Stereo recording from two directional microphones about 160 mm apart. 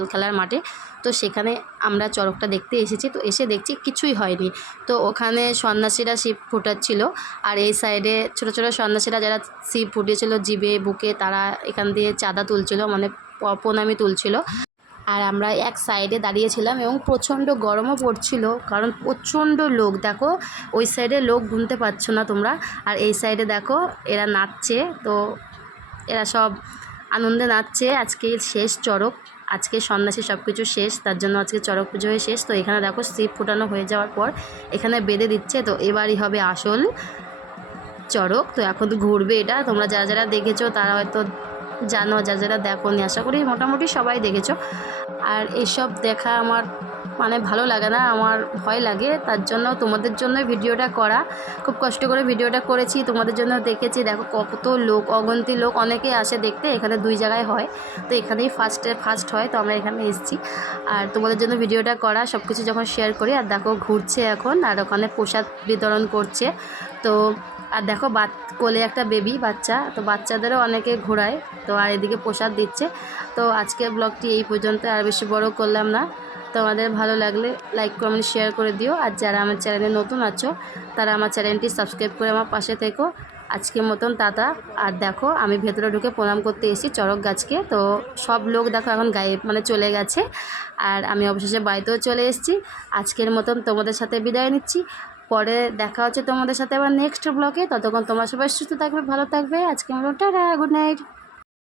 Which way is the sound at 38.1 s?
25° right (ahead or behind).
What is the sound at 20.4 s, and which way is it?
A woman's voice, 10° right (ahead or behind).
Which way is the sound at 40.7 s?
20° right (ahead or behind).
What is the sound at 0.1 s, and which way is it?
Speech, 20° right (ahead or behind).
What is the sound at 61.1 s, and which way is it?
A woman's voice, 20° right (ahead or behind).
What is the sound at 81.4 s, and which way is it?
Speech, 20° right (ahead or behind).